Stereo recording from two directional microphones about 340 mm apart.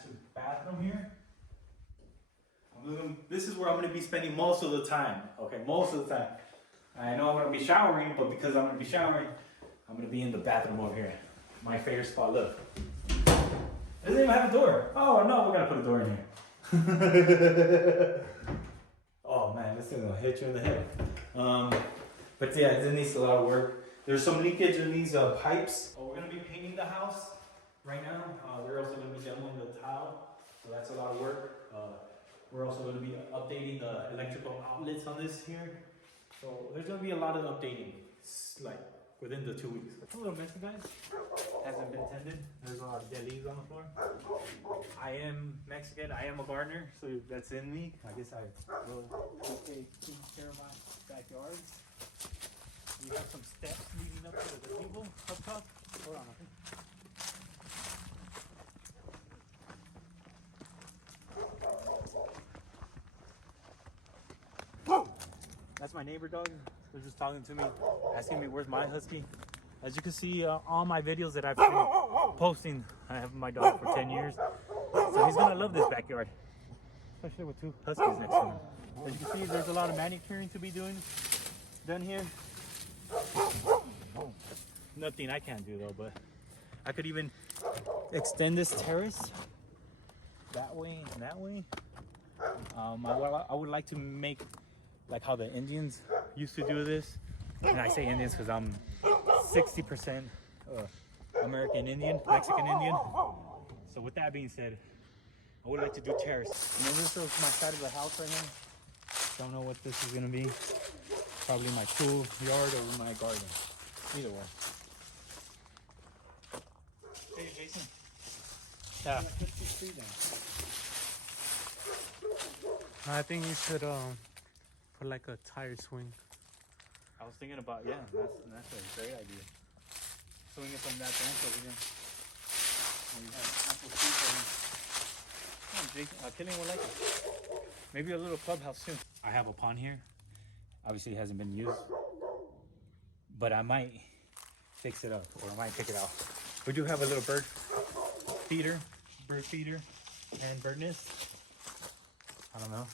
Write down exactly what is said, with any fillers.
to the bathroom here. I'm gonna, this is where I'm going to be spending most of the time. Okay, most of the time. I know I'm going to be showering, but because I'm going to be showering, I'm going to be in the bathroom over here. My favorite spot. Look. It doesn't even have a door. Oh no, we're going to put a door in here. Oh man, this thing's going to hit you in the head. Um, but yeah, it needs a lot of work. There's some leakage in these uh, pipes. Oh, we're going to be painting the house right now. Uh, we're also going to be demoing the tile. So that's a lot of work. Uh, we're also going to be updating the electrical outlets on this here. So there's going to be a lot of updating, like within the two weeks. It's a little messy, guys. Hasn't been tended. There's a lot of dead leaves on the floor. I am Mexican. I am a gardener, so that's in me. I guess I will take care of my backyard. We have some steps leading up to the gazebo up top. Hold on, okay. That's my neighbor dog. They're just talking to me, asking me where's my husky. As you can see, uh, all my videos that I've been posting, I have my dog for ten years. So he's gonna love this backyard, especially with two huskies next to him. As you can see, there's a lot of manicuring to be doing done here. Nothing I can't do though, but I could even extend this terrace that way and that way. Um, I, I would like to make like how the Indians used to do this. And I say Indians because I'm sixty percent uh, American Indian, Mexican Indian. So with that being said, I would like to do terrace. You know, this is my side of the house right now. Don't know what this is gonna be. Probably my tool yard or my garden. Either way. Hey Jason. Yeah. I think you should um, put like a tire swing. I was thinking about, yeah, that's, that's a great idea. Swing it from that bench over here. And you have ample space for him. Come on, Jason. Uh, Killing will like it. Maybe a little clubhouse soon. I have a pond here. Obviously, it hasn't been used. But I might fix it up, or I might take it out. We do have a little bird feeder, bird feeder, and bird nest. I don't know.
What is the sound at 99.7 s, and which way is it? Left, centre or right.
Chopping, centre.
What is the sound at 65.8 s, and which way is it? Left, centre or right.
Speech, centre.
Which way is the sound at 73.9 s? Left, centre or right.
Centre.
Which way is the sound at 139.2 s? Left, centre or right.
Right.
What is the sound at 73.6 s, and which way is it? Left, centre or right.
Speech, centre.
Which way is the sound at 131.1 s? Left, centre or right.
Centre.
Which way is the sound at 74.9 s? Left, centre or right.
Centre.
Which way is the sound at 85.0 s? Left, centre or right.
Centre.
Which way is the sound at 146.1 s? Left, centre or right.
Centre.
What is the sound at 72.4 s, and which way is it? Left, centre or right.
Speech, centre.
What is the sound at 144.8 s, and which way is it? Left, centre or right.
Speech, centre.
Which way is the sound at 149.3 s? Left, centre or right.
Right.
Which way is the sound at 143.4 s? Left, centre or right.
Centre.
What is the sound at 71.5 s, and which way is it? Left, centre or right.
Dog, centre.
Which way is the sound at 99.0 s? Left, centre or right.
Centre.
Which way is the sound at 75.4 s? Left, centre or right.
Centre.